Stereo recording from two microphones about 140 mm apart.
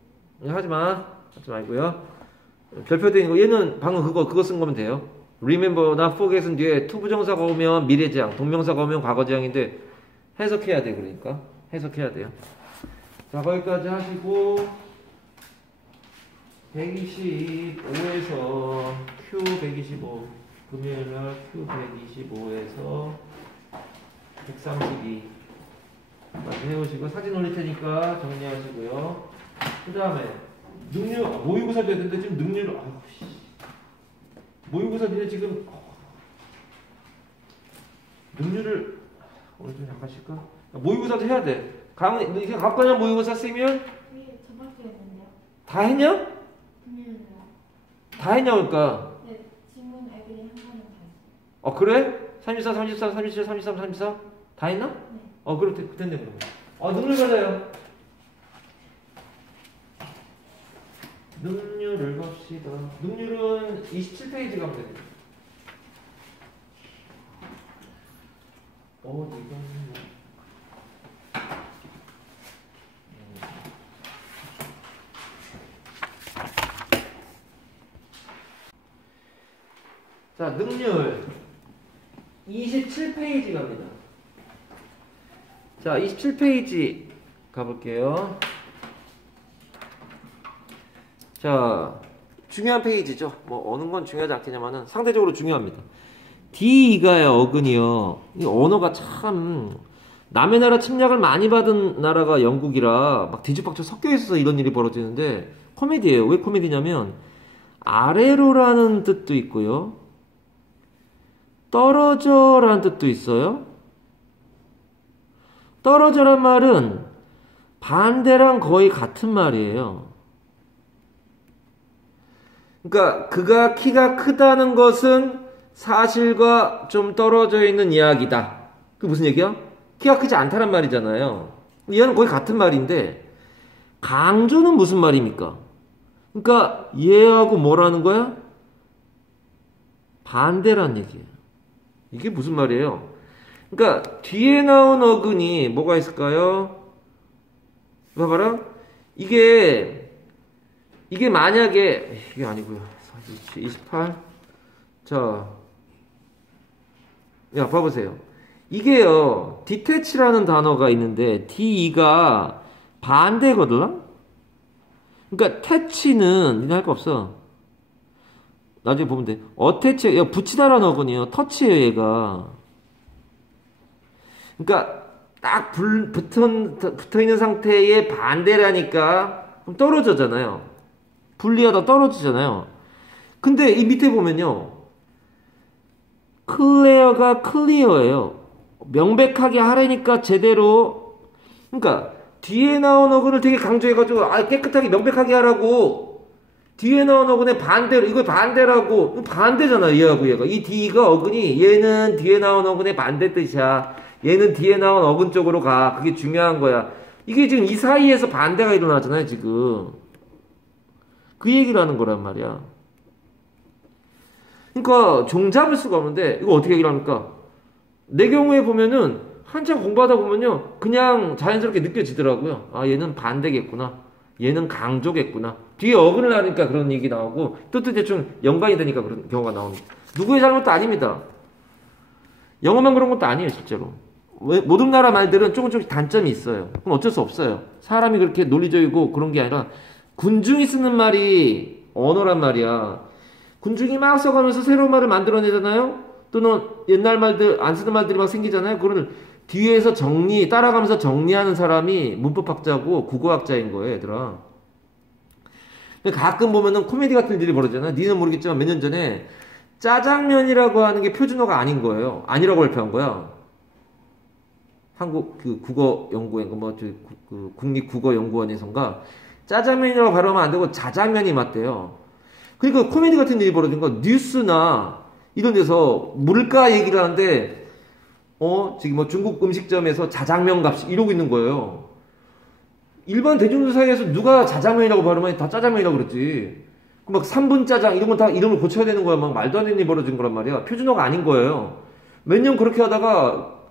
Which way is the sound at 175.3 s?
20° left (ahead or behind).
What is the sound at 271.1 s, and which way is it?
Speech, 25° left (ahead or behind).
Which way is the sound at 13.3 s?
5° left (ahead or behind).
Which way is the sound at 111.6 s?
40° left (ahead or behind).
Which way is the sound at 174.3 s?
35° left (ahead or behind).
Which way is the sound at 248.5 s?
25° left (ahead or behind).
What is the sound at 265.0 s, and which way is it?
Speech, 20° left (ahead or behind).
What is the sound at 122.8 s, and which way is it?
A man's voice, 25° left (ahead or behind).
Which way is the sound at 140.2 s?
35° left (ahead or behind).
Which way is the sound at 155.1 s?
25° left (ahead or behind).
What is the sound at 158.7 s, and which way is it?
Speech, 20° left (ahead or behind).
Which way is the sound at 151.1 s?
15° left (ahead or behind).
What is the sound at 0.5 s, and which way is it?
A man's voice, 5° left (ahead or behind).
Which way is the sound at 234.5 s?
25° left (ahead or behind).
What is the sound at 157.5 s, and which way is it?
Speech, 25° left (ahead or behind).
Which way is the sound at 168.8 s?
40° left (ahead or behind).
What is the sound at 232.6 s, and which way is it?
A man's voice, 15° left (ahead or behind).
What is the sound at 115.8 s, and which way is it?
Speech, 35° left (ahead or behind).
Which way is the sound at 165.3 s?
40° left (ahead or behind).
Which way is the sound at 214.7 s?
20° left (ahead or behind).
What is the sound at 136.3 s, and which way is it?
A man's voice, 35° left (ahead or behind).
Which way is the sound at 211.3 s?
30° left (ahead or behind).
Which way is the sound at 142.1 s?
15° left (ahead or behind).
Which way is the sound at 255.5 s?
35° left (ahead or behind).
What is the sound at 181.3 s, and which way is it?
Speech, 30° left (ahead or behind).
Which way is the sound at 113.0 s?
40° left (ahead or behind).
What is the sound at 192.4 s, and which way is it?
Speech, 20° left (ahead or behind).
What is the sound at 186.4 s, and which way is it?
Speech, 35° left (ahead or behind).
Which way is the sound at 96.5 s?
55° left (ahead or behind).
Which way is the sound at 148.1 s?
20° left (ahead or behind).